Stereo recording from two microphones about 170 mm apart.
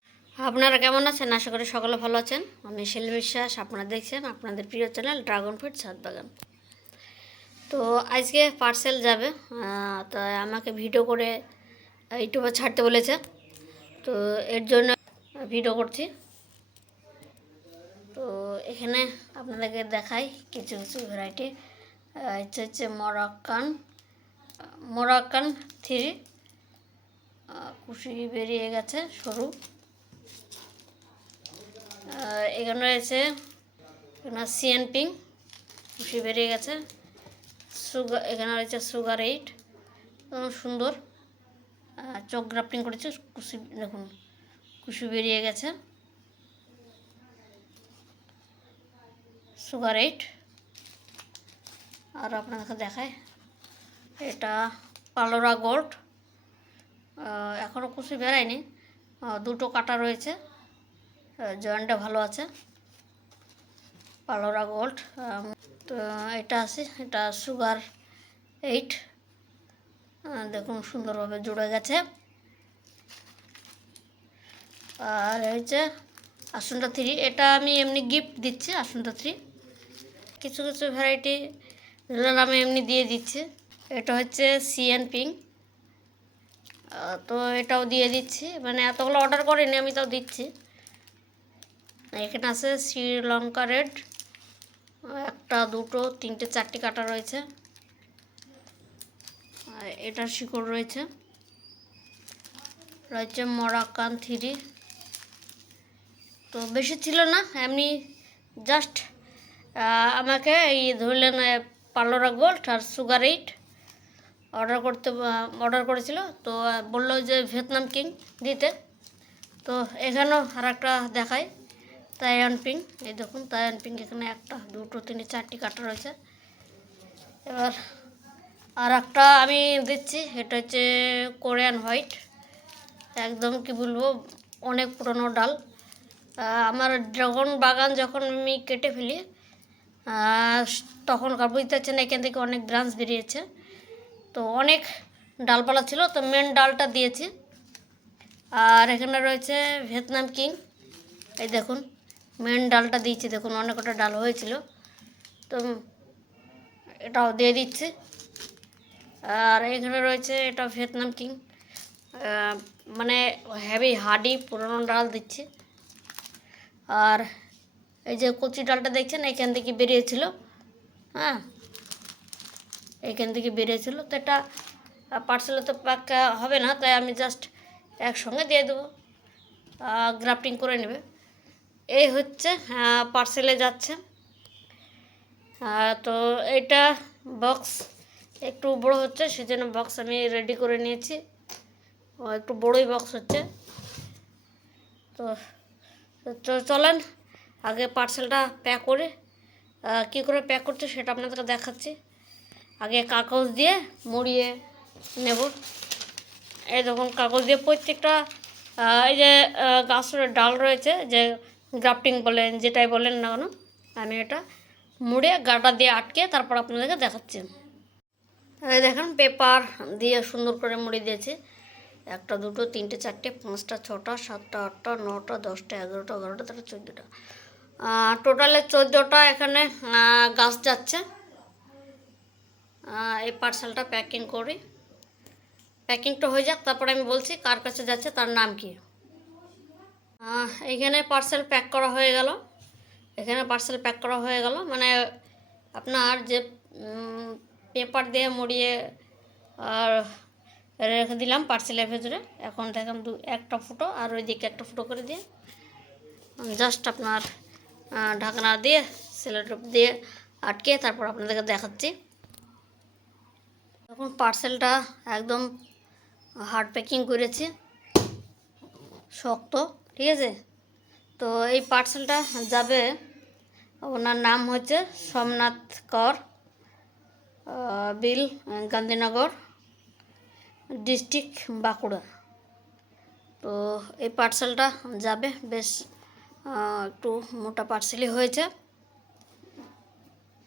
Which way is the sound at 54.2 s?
5° right (ahead or behind).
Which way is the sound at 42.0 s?
5° right (ahead or behind).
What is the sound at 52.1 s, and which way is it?
Speech, centre (ahead or behind).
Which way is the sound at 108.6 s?
10° left (ahead or behind).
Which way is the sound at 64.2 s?
5° right (ahead or behind).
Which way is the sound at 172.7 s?
10° right (ahead or behind).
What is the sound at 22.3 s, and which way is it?
A woman's voice, 5° right (ahead or behind).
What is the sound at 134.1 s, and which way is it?
A woman's voice, centre (ahead or behind).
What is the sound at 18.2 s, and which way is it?
A woman's voice, 5° right (ahead or behind).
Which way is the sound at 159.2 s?
5° left (ahead or behind).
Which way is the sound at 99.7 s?
Centre (ahead or behind).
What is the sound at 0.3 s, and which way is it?
A woman's voice, 5° left (ahead or behind).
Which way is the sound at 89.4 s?
Centre (ahead or behind).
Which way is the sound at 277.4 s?
15° left (ahead or behind).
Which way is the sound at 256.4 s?
5° left (ahead or behind).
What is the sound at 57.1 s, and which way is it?
Speech, 5° right (ahead or behind).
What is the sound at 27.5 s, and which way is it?
A woman's voice, 5° right (ahead or behind).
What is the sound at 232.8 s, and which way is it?
Speech, centre (ahead or behind).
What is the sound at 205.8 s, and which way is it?
Patter, 35° left (ahead or behind).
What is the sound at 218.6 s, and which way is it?
A woman's voice, 15° left (ahead or behind).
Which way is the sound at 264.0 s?
5° left (ahead or behind).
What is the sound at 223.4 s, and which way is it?
Speech, centre (ahead or behind).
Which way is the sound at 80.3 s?
Centre (ahead or behind).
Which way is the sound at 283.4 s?
5° left (ahead or behind).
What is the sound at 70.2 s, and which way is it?
Speech, centre (ahead or behind).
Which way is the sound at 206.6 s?
Centre (ahead or behind).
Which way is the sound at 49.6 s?
Centre (ahead or behind).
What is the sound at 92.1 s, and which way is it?
A woman's voice, 5° right (ahead or behind).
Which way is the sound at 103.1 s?
Centre (ahead or behind).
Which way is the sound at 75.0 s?
5° right (ahead or behind).